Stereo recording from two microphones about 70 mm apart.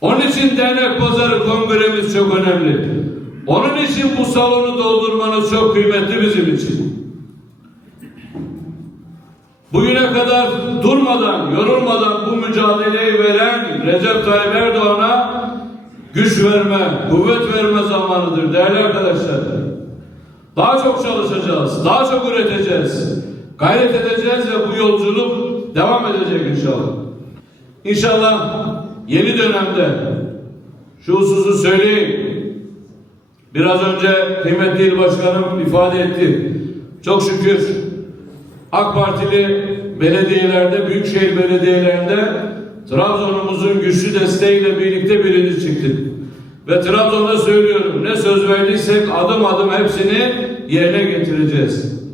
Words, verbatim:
Onun için dernek pazarı kongremiz çok önemli. Onun için bu salonu doldurmanız çok kıymetli bizim için. Bugüne kadar durmadan, yorulmadan bu mücadeleyi veren Recep Tayyip Erdoğan'a güç verme, kuvvet verme zamanıdır değerli arkadaşlar. Daha çok çalışacağız, daha çok üreteceğiz, gayret edeceğiz ve bu yolculuk devam edecek inşallah. İnşallah yeni dönemde şu hususu söyleyeyim. Biraz önce kıymetli il başkanım ifade etti. Çok şükür AK Partili belediyelerde, büyükşehir belediyelerinde Trabzon'umuzun güçlü desteğiyle birlikte birinci çıktık. Ve Trabzon'a söylüyorum, ne söz verdiysek adım adım hepsini yerine getireceğiz.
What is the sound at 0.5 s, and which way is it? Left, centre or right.
A man's voice, centre.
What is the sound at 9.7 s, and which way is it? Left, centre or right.
A man's voice, centre.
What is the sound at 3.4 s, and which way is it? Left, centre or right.
A man's voice, centre.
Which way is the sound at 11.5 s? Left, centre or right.
Centre.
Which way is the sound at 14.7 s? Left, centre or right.
Centre.